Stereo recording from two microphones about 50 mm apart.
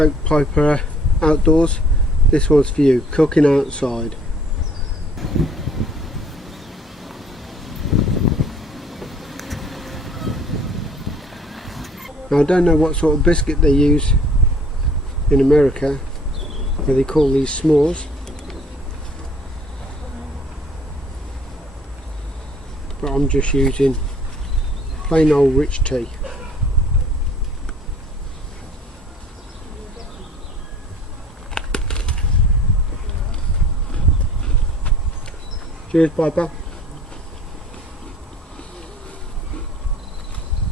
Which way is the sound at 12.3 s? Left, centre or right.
Centre.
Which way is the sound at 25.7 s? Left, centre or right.
Left.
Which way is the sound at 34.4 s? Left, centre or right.
Left.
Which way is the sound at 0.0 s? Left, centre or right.
Left.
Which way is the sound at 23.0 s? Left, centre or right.
Centre.